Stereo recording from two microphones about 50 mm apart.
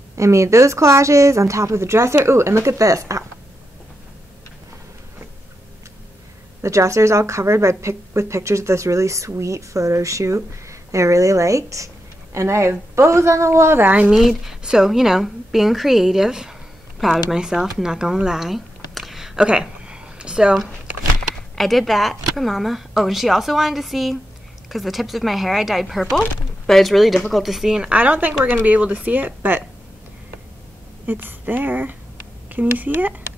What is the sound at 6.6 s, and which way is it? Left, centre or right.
A woman's voice, right.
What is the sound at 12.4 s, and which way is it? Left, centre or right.
A woman's voice, right.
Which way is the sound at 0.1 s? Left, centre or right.
Right.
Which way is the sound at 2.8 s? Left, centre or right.
Right.